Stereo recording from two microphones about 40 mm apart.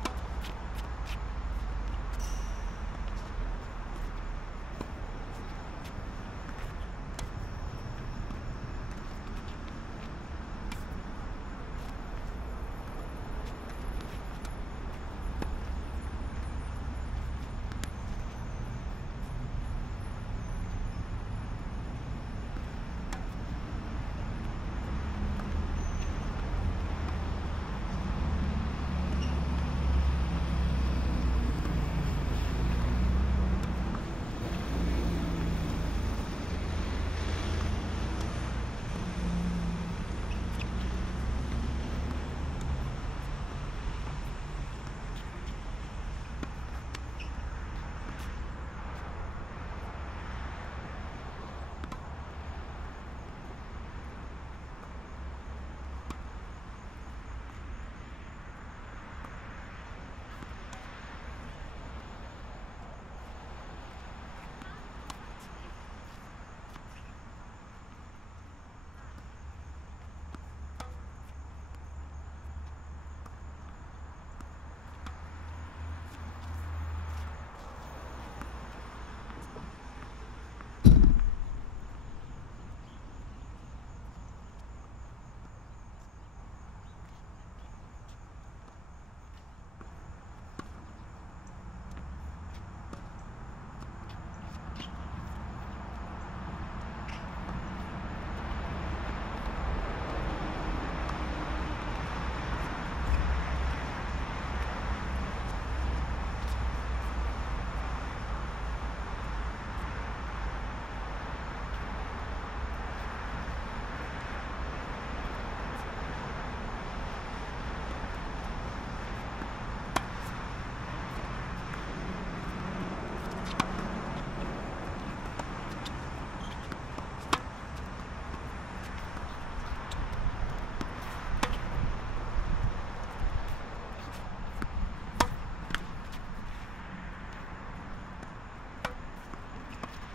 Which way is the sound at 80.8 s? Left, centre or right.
Centre.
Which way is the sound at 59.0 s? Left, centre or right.
Centre.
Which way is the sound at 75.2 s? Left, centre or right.
Left.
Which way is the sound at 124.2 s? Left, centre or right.
Left.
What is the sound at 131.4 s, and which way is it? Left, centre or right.
Chop, centre.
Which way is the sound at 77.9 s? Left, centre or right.
Left.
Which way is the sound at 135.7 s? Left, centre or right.
Centre.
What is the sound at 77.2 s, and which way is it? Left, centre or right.
Music, left.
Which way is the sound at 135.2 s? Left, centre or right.
Centre.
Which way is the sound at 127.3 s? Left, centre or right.
Centre.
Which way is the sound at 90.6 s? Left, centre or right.
Left.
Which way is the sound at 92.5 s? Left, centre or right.
Centre.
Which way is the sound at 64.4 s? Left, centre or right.
Centre.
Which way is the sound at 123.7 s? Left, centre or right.
Centre.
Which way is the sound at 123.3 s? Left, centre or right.
Centre.